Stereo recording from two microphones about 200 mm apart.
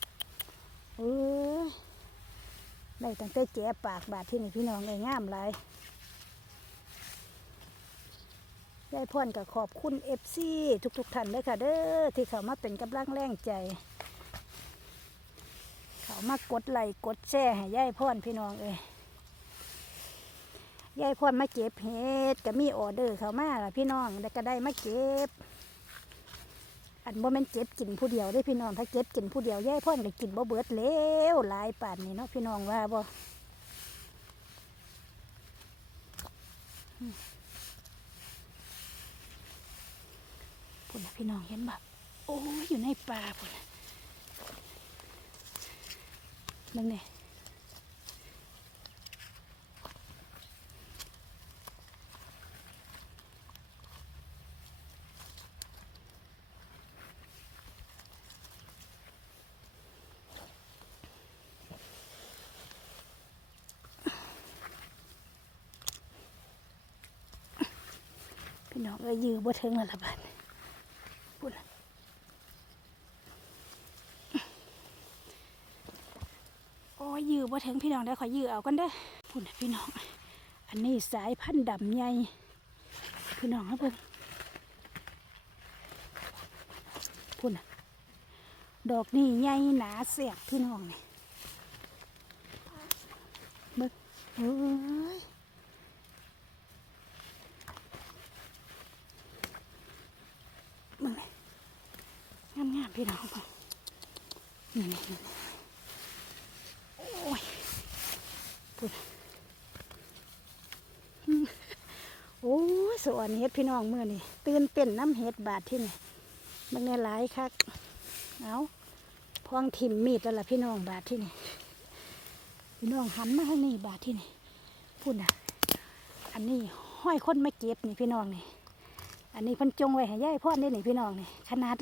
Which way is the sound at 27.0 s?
10° left (ahead or behind).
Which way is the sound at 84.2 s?
50° left (ahead or behind).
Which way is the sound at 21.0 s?
10° left (ahead or behind).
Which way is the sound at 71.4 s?
10° left (ahead or behind).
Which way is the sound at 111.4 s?
Centre (ahead or behind).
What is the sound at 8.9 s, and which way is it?
Speech, 15° left (ahead or behind).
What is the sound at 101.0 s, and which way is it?
Speech, 15° left (ahead or behind).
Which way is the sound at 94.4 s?
15° left (ahead or behind).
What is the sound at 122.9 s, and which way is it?
Speech, 15° right (ahead or behind).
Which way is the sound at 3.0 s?
15° left (ahead or behind).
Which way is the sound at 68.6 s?
10° left (ahead or behind).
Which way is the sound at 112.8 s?
5° left (ahead or behind).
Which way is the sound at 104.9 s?
15° left (ahead or behind).